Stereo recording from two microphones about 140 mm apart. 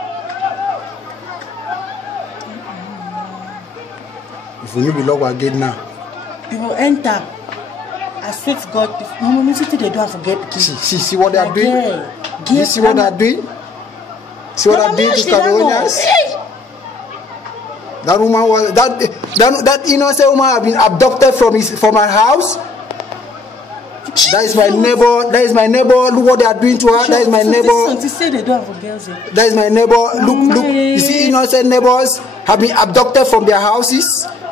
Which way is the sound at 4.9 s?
20° left (ahead or behind).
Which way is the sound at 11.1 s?
20° left (ahead or behind).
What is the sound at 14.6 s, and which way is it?
A woman's voice, 25° left (ahead or behind).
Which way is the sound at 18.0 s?
20° left (ahead or behind).